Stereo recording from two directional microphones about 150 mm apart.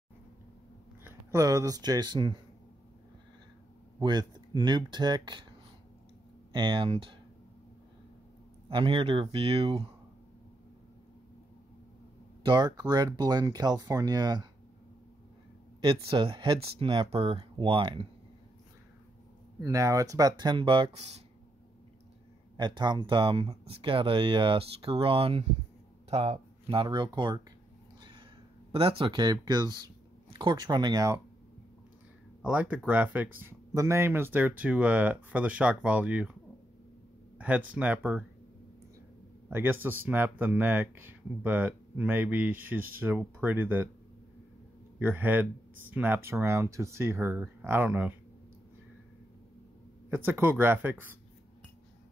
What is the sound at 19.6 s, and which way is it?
Speech, 20° right (ahead or behind).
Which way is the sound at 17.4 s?
35° right (ahead or behind).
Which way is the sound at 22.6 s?
30° right (ahead or behind).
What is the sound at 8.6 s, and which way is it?
Speech, 35° right (ahead or behind).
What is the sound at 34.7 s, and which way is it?
Speech, 10° right (ahead or behind).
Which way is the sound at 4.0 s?
30° right (ahead or behind).